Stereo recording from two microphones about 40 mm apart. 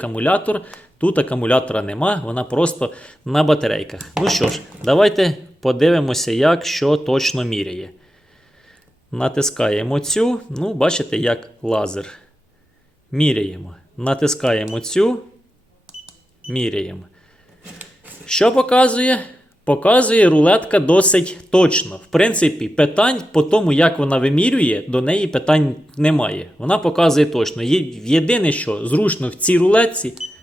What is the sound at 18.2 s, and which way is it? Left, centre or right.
A man's voice, centre.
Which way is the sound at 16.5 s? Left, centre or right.
Left.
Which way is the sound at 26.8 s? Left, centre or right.
Centre.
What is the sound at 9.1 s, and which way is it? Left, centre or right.
Speech, left.